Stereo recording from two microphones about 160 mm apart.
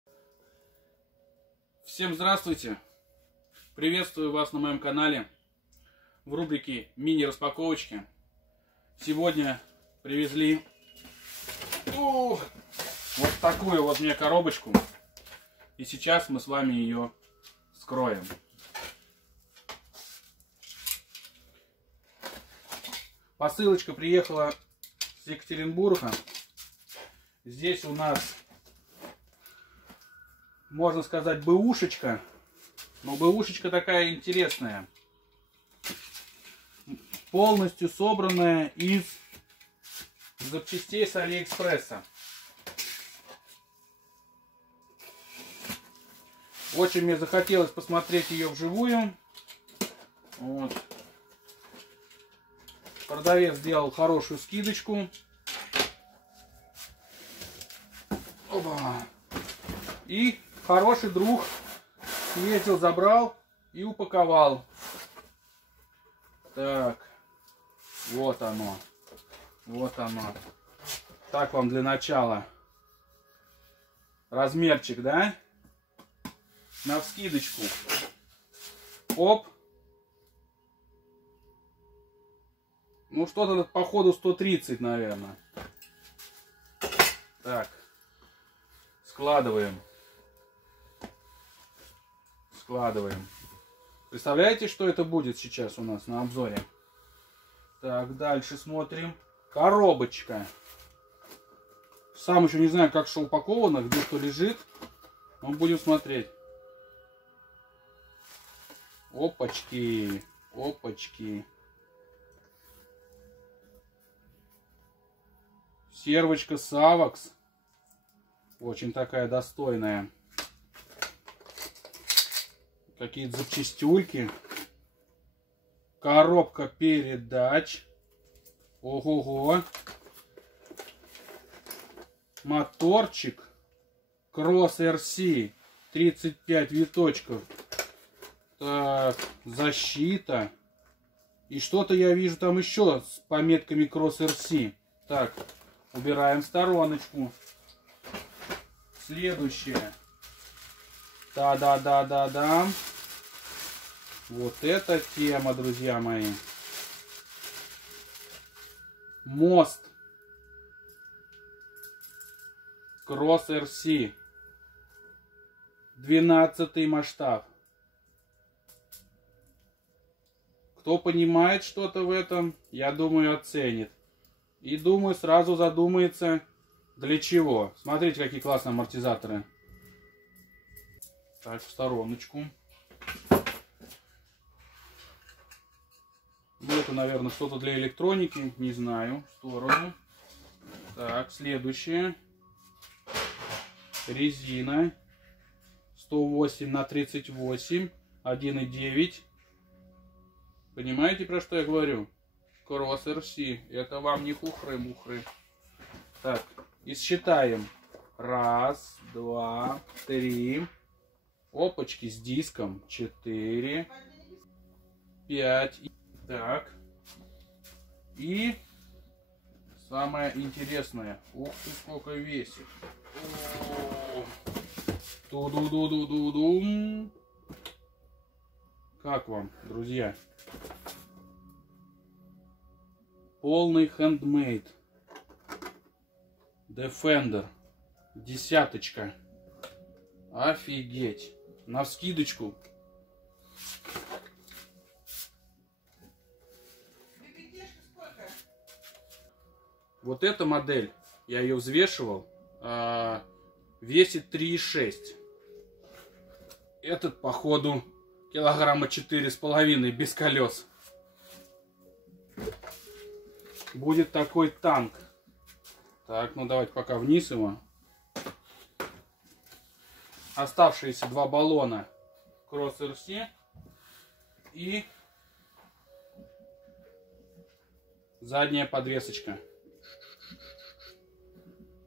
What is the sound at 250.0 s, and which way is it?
Speech, 25° left (ahead or behind).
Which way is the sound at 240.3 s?
30° left (ahead or behind).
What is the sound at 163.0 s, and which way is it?
Speech, 25° left (ahead or behind).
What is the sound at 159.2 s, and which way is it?
Speech, 30° left (ahead or behind).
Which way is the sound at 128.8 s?
25° left (ahead or behind).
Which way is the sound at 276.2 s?
25° right (ahead or behind).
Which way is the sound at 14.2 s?
30° left (ahead or behind).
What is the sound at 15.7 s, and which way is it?
Speech, 35° left (ahead or behind).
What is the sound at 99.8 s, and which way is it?
Speech, 20° left (ahead or behind).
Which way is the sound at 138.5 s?
30° left (ahead or behind).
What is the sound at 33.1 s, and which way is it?
Speech, 10° left (ahead or behind).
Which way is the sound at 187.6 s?
30° left (ahead or behind).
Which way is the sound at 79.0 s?
15° left (ahead or behind).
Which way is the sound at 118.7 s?
30° left (ahead or behind).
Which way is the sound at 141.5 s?
30° left (ahead or behind).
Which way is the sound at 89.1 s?
10° left (ahead or behind).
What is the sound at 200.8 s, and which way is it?
Speech, 30° left (ahead or behind).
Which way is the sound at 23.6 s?
15° left (ahead or behind).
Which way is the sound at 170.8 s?
25° left (ahead or behind).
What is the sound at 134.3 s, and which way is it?
Speech, 30° left (ahead or behind).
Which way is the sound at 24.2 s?
5° left (ahead or behind).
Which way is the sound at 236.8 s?
35° left (ahead or behind).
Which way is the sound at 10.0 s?
35° left (ahead or behind).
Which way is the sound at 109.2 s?
25° left (ahead or behind).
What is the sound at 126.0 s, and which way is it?
Speech, 30° left (ahead or behind).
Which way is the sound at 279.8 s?
35° left (ahead or behind).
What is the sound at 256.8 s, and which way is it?
Speech, 25° left (ahead or behind).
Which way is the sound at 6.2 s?
30° left (ahead or behind).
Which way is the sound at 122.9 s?
30° left (ahead or behind).